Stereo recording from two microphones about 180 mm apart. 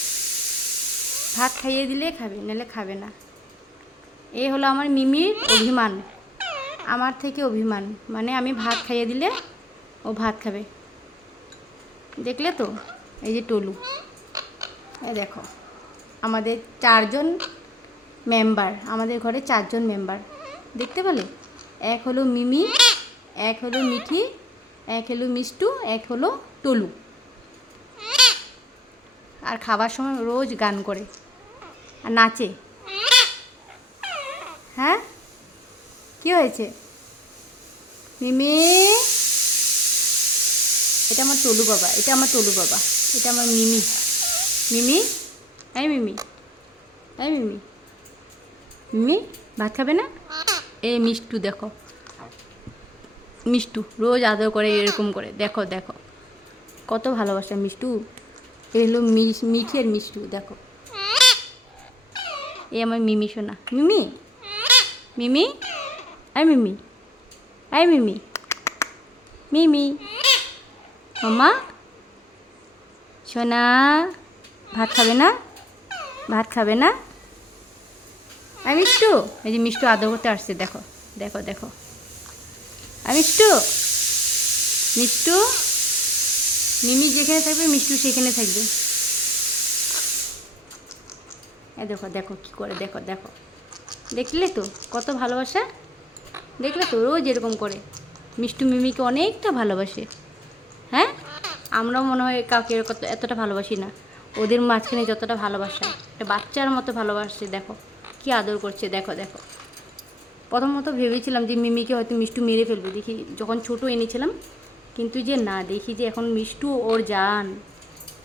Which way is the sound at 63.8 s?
15° left (ahead or behind).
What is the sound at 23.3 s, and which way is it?
Speech, 20° left (ahead or behind).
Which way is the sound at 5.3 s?
10° right (ahead or behind).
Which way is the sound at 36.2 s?
15° left (ahead or behind).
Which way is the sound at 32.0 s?
10° left (ahead or behind).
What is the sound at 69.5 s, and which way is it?
Speech, 10° left (ahead or behind).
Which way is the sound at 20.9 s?
20° left (ahead or behind).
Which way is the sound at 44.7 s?
10° left (ahead or behind).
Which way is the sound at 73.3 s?
5° left (ahead or behind).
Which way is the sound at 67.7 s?
10° left (ahead or behind).